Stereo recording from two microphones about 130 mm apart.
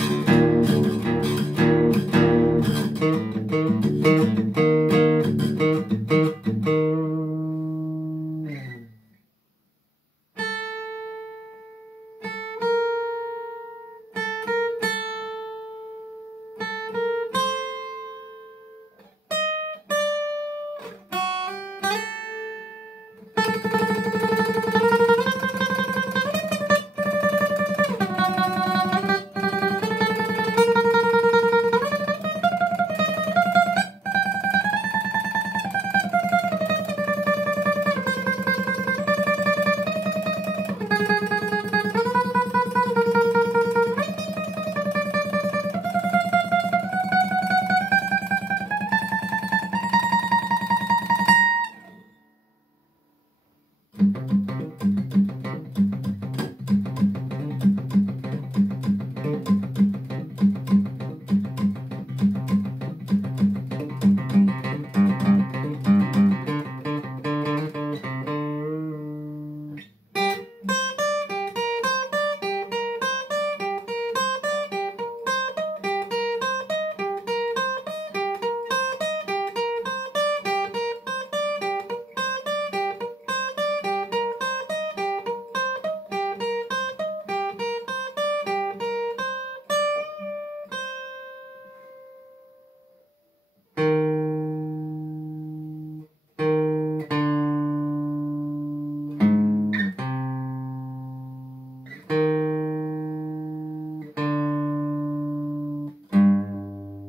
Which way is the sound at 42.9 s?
5° left (ahead or behind).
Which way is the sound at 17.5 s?
30° right (ahead or behind).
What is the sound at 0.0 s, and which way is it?
Music, 10° left (ahead or behind).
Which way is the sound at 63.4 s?
10° left (ahead or behind).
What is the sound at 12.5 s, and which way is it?
Music, 15° left (ahead or behind).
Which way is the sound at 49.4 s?
Centre (ahead or behind).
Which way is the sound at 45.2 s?
25° right (ahead or behind).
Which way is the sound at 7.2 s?
20° right (ahead or behind).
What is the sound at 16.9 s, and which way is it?
Guitar, 5° left (ahead or behind).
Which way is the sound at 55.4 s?
10° left (ahead or behind).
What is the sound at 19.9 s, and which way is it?
Music, 10° left (ahead or behind).